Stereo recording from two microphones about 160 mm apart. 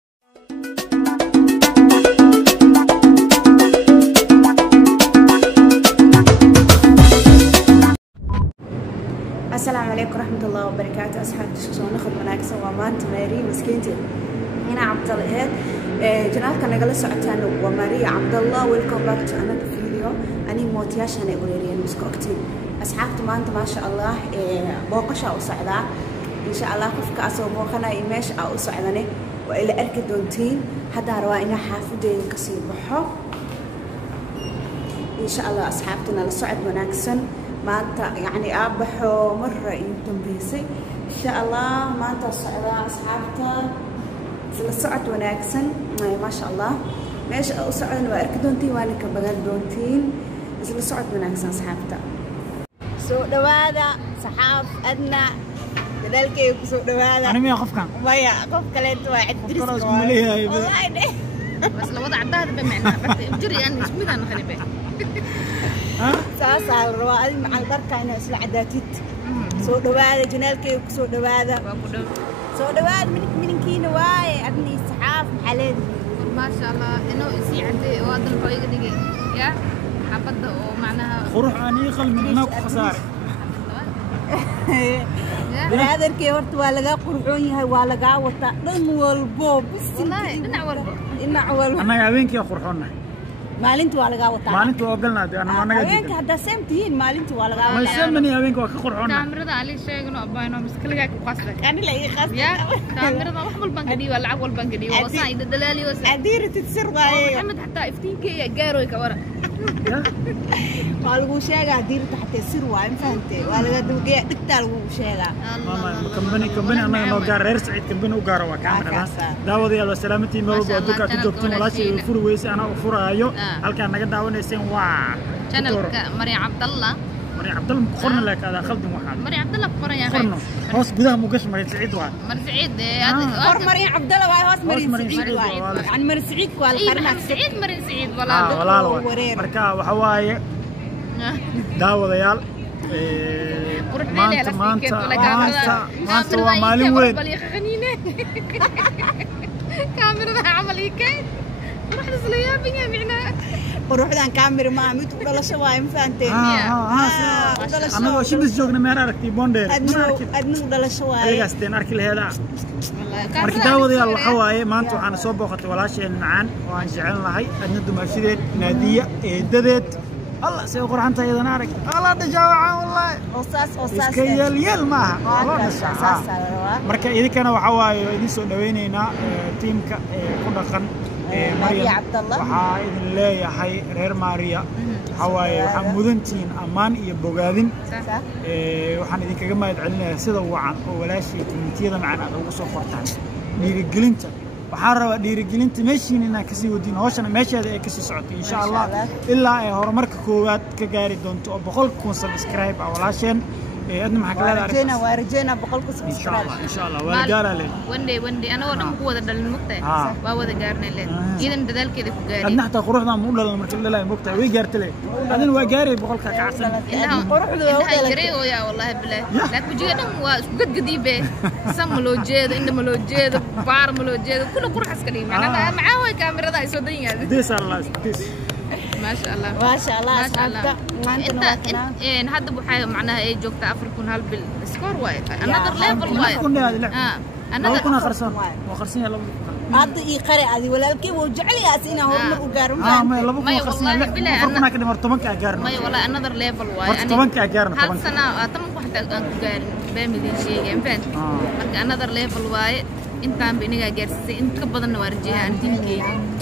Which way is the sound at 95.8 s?
35° left (ahead or behind).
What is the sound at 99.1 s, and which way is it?
A woman's voice, centre (ahead or behind).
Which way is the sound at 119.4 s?
15° right (ahead or behind).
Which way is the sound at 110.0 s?
45° left (ahead or behind).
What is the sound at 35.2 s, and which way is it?
A woman's voice, centre (ahead or behind).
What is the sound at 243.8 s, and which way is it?
Speech, 5° right (ahead or behind).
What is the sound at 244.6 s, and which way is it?
Speech, 20° right (ahead or behind).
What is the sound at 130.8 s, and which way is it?
Speech, 25° right (ahead or behind).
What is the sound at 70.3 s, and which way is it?
Speech, 40° left (ahead or behind).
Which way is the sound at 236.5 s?
20° right (ahead or behind).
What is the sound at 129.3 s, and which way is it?
Speech, centre (ahead or behind).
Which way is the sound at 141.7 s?
25° right (ahead or behind).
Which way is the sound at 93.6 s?
40° left (ahead or behind).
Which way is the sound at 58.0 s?
40° left (ahead or behind).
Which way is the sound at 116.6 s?
20° right (ahead or behind).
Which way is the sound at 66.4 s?
30° left (ahead or behind).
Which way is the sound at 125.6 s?
5° left (ahead or behind).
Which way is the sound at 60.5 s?
35° left (ahead or behind).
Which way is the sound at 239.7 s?
35° left (ahead or behind).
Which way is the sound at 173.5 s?
25° left (ahead or behind).